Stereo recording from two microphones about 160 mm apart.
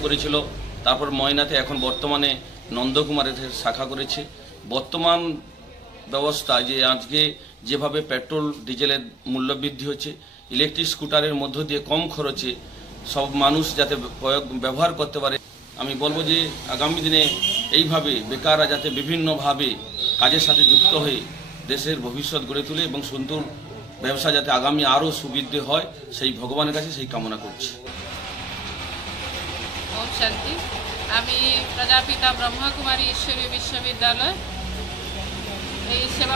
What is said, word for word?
করেছিল। তারপর ময়নাতে এখন বর্তমানে নন্দকুমারে শাখা করেছে। বর্তমান ব্যবস্থা যে আজকে যেভাবে পেট্রোল ডিজেলের মূল্য বৃদ্ধি হচ্ছে, ইলেকট্রিক স্কুটারের মধ্য দিয়ে কম খরচে সব মানুষ যাতে প্রয়োগ ব্যবহার করতে পারে, আমি বলবো যে আগামী দিনে এইভাবে বেকাররা যাতে বিভিন্নভাবে কাজের সাথে যুক্ত হয়ে দেশের ভবিষ্যৎ গড়ে তোলে এবং সুন্দর ব্যবসা যাতে আগামী আরও সুবৃদ্ধি হয়, সেই ভগবানের কাছে সেই কামনা করছি। ওম শান্তি। আমি প্রজাপিতা ব্রহ্মকুমারী ঈশ্বরী বিশ্ববিদ্যালয় এই সেবা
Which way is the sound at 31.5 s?
10° left (ahead or behind).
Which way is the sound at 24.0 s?
5° left (ahead or behind).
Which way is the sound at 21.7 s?
5° left (ahead or behind).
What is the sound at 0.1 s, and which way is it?
A man's voice, 5° left (ahead or behind).